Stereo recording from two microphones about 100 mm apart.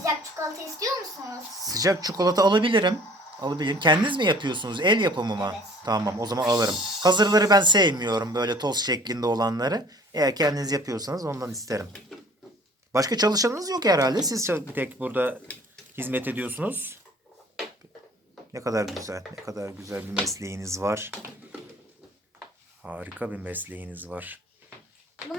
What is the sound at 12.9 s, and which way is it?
Speech, 35° right (ahead or behind).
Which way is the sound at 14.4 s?
20° right (ahead or behind).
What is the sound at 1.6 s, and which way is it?
Speech, 35° right (ahead or behind).